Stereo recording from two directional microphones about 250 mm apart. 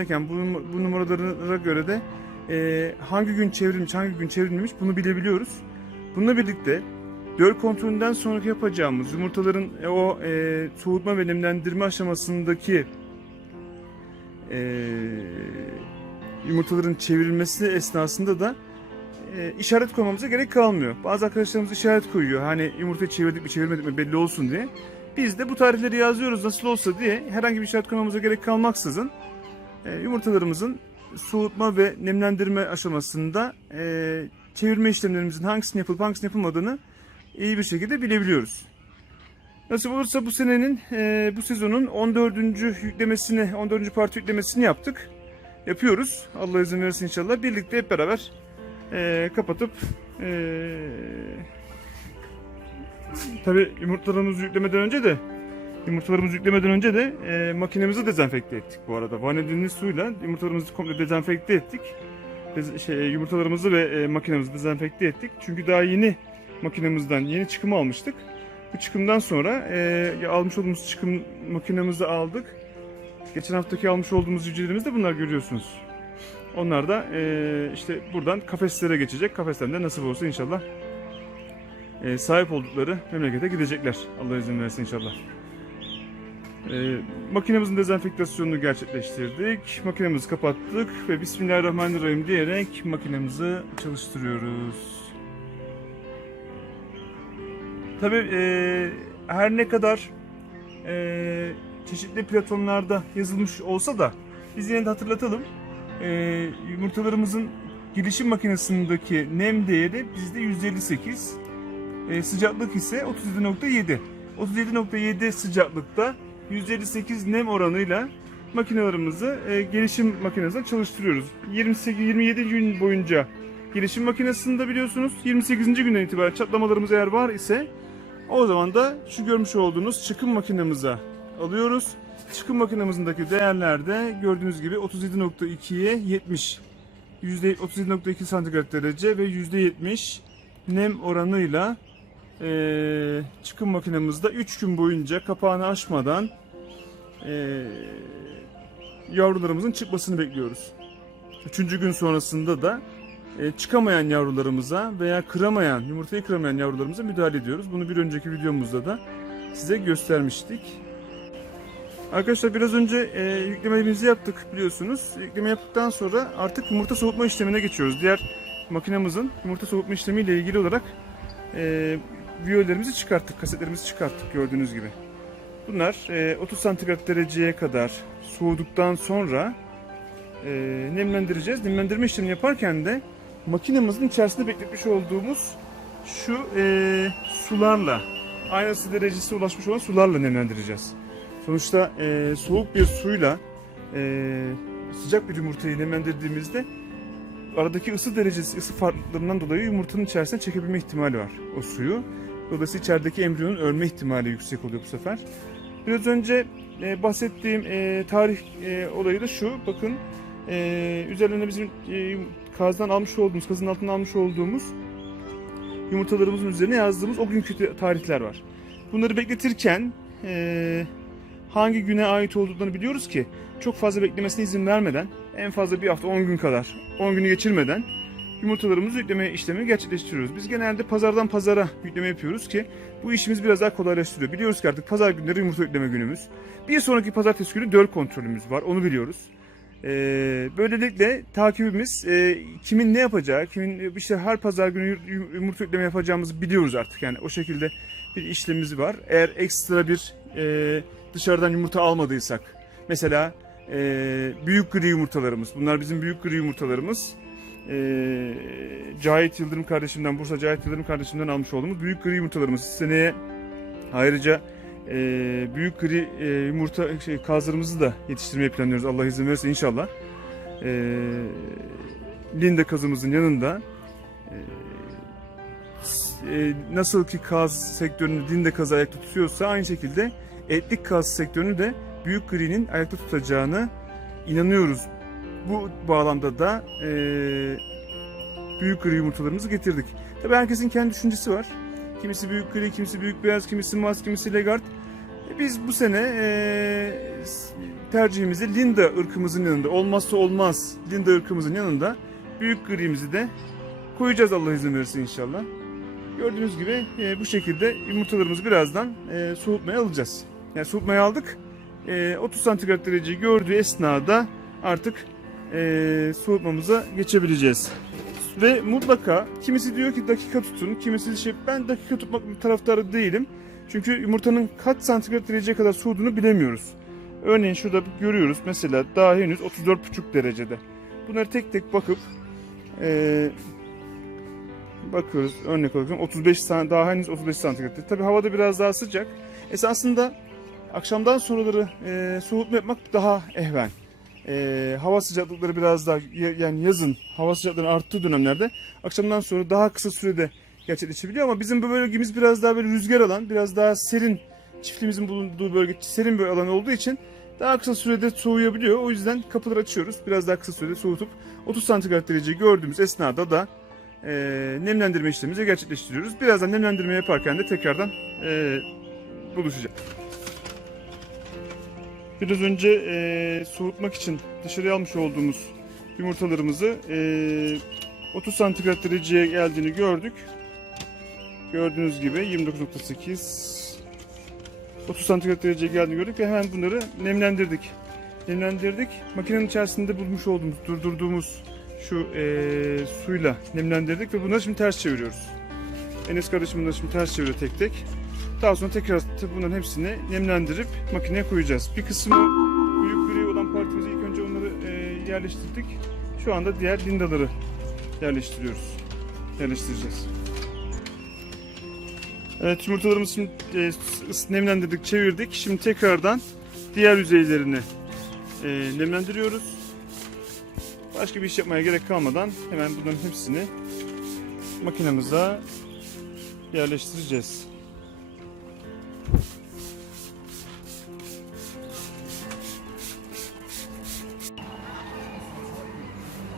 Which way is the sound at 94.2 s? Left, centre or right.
Centre.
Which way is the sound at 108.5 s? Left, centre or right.
Centre.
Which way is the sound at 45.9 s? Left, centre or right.
Centre.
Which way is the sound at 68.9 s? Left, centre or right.
Centre.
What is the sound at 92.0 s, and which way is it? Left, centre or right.
Speech, centre.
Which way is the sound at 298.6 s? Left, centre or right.
Centre.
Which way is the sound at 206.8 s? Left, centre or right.
Centre.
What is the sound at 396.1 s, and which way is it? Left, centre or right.
Speech, centre.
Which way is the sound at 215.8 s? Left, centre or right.
Centre.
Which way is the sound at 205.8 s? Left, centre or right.
Centre.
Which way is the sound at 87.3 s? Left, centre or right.
Centre.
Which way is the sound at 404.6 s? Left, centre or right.
Centre.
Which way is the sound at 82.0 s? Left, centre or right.
Centre.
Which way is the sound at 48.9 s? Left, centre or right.
Centre.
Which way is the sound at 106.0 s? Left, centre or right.
Centre.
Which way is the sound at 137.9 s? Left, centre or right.
Centre.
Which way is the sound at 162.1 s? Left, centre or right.
Centre.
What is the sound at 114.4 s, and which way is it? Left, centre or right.
Mantra, centre.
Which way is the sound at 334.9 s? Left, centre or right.
Centre.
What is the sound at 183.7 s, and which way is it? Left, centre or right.
Speech, centre.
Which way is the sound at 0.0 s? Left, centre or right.
Centre.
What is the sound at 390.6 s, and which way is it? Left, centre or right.
Speech, centre.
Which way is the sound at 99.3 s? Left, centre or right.
Centre.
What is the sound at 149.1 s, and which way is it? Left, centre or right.
Speech, centre.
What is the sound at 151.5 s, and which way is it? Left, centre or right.
Speech, centre.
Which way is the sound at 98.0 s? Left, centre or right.
Centre.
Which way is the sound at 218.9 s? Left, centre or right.
Centre.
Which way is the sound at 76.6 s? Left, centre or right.
Centre.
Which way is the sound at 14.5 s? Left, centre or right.
Centre.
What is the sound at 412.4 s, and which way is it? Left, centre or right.
Speech, centre.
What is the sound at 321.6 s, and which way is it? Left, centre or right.
A man's voice, centre.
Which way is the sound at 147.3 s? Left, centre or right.
Centre.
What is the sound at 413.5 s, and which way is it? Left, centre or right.
Speech, centre.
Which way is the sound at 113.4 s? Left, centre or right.
Centre.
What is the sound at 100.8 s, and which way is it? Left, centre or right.
Speech, centre.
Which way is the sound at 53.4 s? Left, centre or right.
Centre.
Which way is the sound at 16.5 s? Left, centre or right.
Centre.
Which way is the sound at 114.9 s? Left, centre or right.
Centre.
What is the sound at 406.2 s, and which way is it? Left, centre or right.
Speech, centre.